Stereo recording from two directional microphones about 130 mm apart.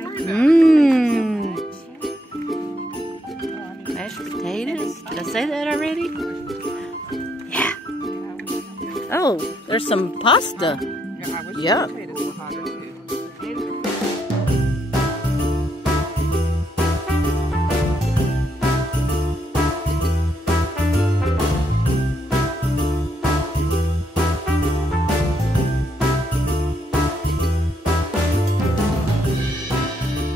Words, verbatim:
Mmm. Mashed potatoes. Did I say that already? Yeah. Oh, there's some pasta. Yeah.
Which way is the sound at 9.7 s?
45° left (ahead or behind).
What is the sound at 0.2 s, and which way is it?
Music, 5° left (ahead or behind).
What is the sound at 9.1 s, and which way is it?
Music, 30° left (ahead or behind).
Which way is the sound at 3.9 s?
Centre (ahead or behind).